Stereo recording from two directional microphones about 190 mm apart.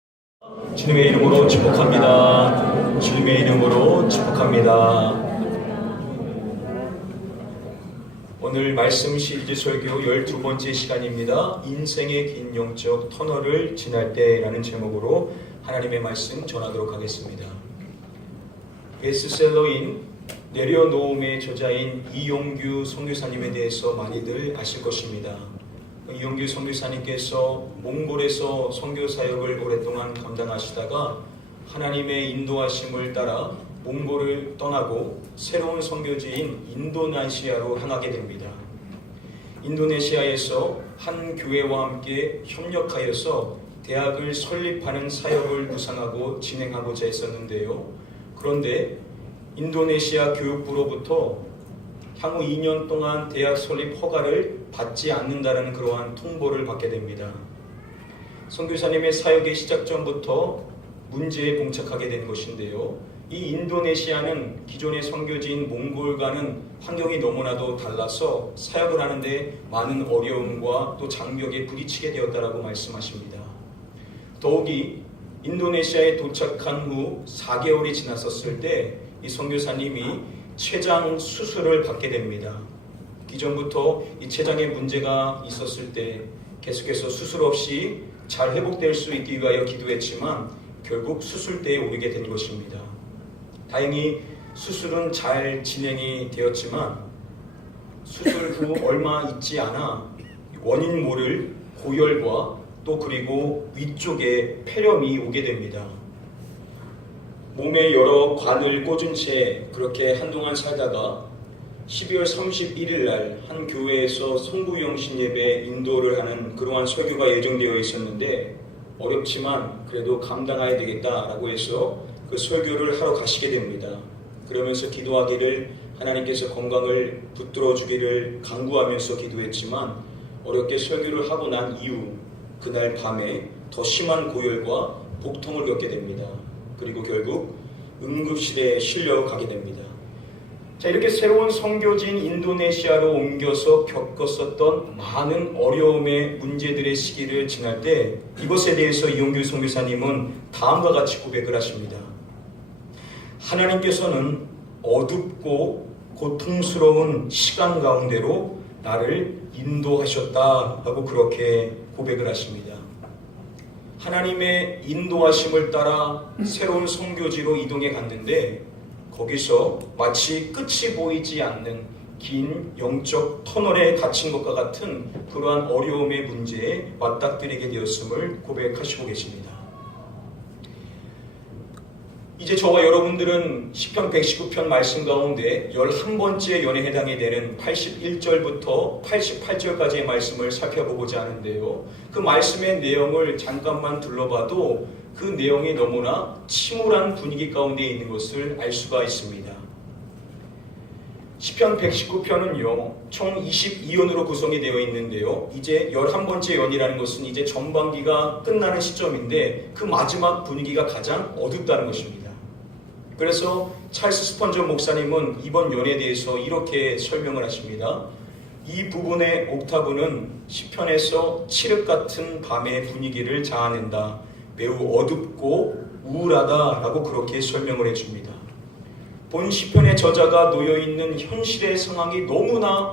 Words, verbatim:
주님의 이름으로 축복합니다. 주님의 이름으로 축복합니다. 오늘 말씀 시리즈 설교 열두 번째 시간입니다. 인생의 긴 영적 터널을 지날 때라는 제목으로 하나님의 말씀 전하도록 하겠습니다. 베스트셀러인 내려놓음의 저자인 이용규 선교사님에 대해서 많이들 아실 것입니다. 이용규 선교사님께서 몽골에서 선교 사역을 오랫동안 감당하시다가 하나님의 인도하심을 따라 몽골을 떠나고 새로운 선교지인 인도네시아로 향하게 됩니다. 인도네시아에서 한 교회와 함께 협력하여서 대학을 설립하는 사역을 구상하고 진행하고자 했었는데요. 그런데 인도네시아 교육부로부터 향후 이 년 동안 대학 설립 허가를 받지 않는다는 그러한 통보를 받게 됩니다. 선교사님의 사역의 시작 전부터 문제에 봉착하게 된 것인데요. 이 인도네시아는 기존의 선교지인 몽골과는 환경이 너무나도 달라서 사역을 하는데 많은 어려움과 또 장벽에 부딪히게 되었다라고 말씀하십니다. 더욱이 인도네시아에 도착한 후 사 개월이 지났었을 때 이 선교사님이 췌장 수술을 받게 됩니다. 기존부터 이 췌장에 문제가 있었을 때 계속해서 수술 없이 잘 회복될 수 있기 위하여 기도했지만 결국 수술대에 오르게 된 것입니다. 다행히 수술은 잘 진행이 되었지만 수술 후 얼마 있지 않아 원인 모를 고열과 또 그리고 위쪽에 폐렴이 오게 됩니다. 몸에 여러 관을 꽂은 채 그렇게 한동안 살다가 십이월 삼십일일 날 한 교회에서 송구영신 예배 인도를 하는 그러한 설교가 예정되어 있었는데 어렵지만 그래도 감당해야 되겠다라고 해서 그 설교를 하러 가시게 됩니다. 그러면서 기도하기를 하나님께서 건강을 붙들어 주기를 간구하면서 기도했지만 어렵게 설교를 하고 난 이후 그날 밤에 더 심한 고열과 복통을 겪게 됩니다. 그리고 결국 응급실에 실려가게 됩니다. 자, 이렇게 새로운 선교지인 인도네시아로 옮겨서 겪었었던 많은 어려움의 문제들의 시기를 지날 때 이것에 대해서 이용규 선교사님은 다음과 같이 고백을 하십니다. 하나님께서는 어둡고 고통스러운 시간 가운데로 나를 인도하셨다라고 그렇게 고백을 하십니다. 하나님의 인도하심을 따라 새로운 선교지로 이동해 갔는데 거기서 마치 끝이 보이지 않는 긴 영적 터널에 갇힌 것과 같은 그러한 어려움의 문제에 맞닥뜨리게 되었음을 고백하시고 계십니다. 이제 저와 여러분들은 시편 백십구 편 말씀 가운데 열한 번째 연에 해당이 되는 팔십일 절부터 팔십팔 절까지의 말씀을 살펴보고자 하는데요. 그 말씀의 내용을 잠깐만 둘러봐도 그 내용이 너무나 침울한 분위기 가운데 있는 것을 알 수가 있습니다. 시편 백십구 편은요 총 이십이 연으로 구성이 되어 있는데요. 이제 열한 번째 연이라는 것은 이제 전반기가 끝나는 시점인데 그 마지막 분위기가 가장 어둡다는 것입니다. 그래서 찰스 스펀전 목사님은 이번 연에 대해서 이렇게 설명을 하십니다. 이 부분의 옥타브는 시편에서 칠흑 같은 밤의 분위기를 자아낸다. 매우 어둡고 우울하다라고 그렇게 설명을 해줍니다. 본 시편의 저자가 놓여있는 현실의 상황이 너무나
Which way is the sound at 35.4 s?
25° left (ahead or behind).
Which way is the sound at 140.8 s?
25° left (ahead or behind).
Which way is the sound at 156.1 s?
25° left (ahead or behind).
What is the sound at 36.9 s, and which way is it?
A man's voice, 25° left (ahead or behind).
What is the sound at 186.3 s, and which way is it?
A man's voice, 25° left (ahead or behind).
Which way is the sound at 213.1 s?
25° left (ahead or behind).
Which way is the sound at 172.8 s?
25° left (ahead or behind).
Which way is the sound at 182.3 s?
25° left (ahead or behind).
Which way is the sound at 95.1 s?
25° left (ahead or behind).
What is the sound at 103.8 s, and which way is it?
A man's voice, 25° left (ahead or behind).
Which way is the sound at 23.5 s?
25° left (ahead or behind).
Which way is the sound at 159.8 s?
25° left (ahead or behind).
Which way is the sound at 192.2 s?
25° left (ahead or behind).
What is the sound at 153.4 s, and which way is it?
A man's voice, 25° left (ahead or behind).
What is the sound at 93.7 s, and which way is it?
A man's voice, 25° left (ahead or behind).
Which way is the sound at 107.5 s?
30° left (ahead or behind).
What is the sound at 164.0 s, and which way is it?
A man's voice, 25° left (ahead or behind).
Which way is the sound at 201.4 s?
25° left (ahead or behind).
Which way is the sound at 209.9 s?
25° left (ahead or behind).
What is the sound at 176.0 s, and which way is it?
A man's voice, 25° left (ahead or behind).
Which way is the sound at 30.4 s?
25° left (ahead or behind).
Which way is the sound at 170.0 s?
25° left (ahead or behind).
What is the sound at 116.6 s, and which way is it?
A man's voice, 30° left (ahead or behind).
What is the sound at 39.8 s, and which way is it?
A man's voice, 25° left (ahead or behind).